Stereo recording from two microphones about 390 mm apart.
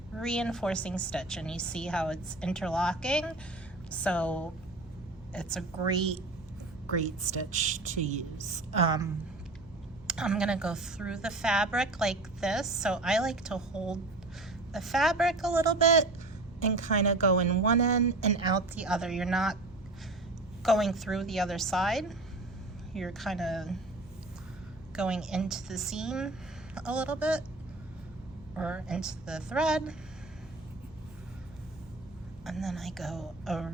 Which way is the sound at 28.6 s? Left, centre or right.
Centre.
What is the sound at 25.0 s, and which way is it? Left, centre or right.
A woman's voice, centre.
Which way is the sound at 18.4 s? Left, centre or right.
Centre.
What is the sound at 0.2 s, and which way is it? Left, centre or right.
A woman's voice, centre.